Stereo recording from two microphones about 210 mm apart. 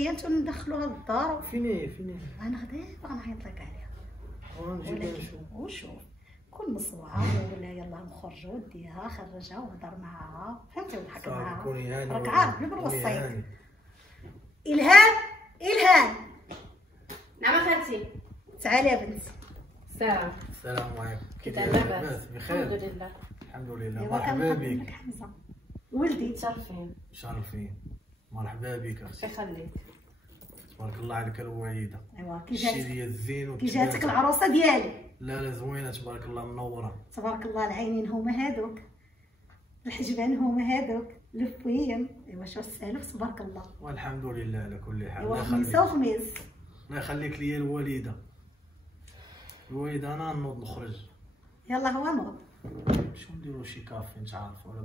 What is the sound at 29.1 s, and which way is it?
A woman's voice, 20° right (ahead or behind).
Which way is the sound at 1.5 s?
10° right (ahead or behind).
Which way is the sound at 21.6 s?
25° right (ahead or behind).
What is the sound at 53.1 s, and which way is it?
Speech, 5° right (ahead or behind).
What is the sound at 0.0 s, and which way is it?
Speech, 5° left (ahead or behind).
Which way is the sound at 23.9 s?
Centre (ahead or behind).